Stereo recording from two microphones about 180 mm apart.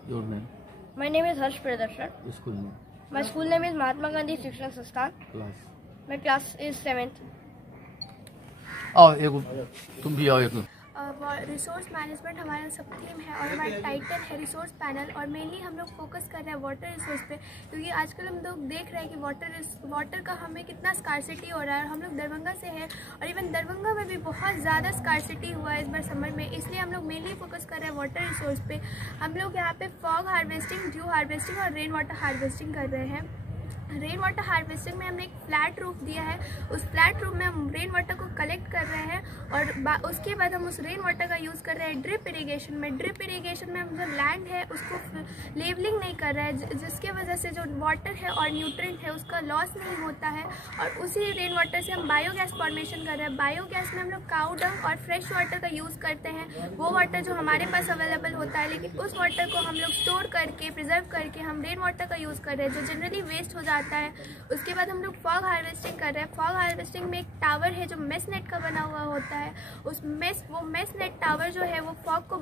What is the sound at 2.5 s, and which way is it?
A man's voice, 20° right (ahead or behind).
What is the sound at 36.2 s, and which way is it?
A woman's voice, 10° right (ahead or behind).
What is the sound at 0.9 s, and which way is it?
A woman's voice, centre (ahead or behind).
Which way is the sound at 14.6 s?
5° right (ahead or behind).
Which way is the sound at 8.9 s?
20° right (ahead or behind).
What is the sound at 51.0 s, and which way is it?
A woman's voice, 10° right (ahead or behind).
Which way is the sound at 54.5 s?
5° right (ahead or behind).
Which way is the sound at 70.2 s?
5° right (ahead or behind).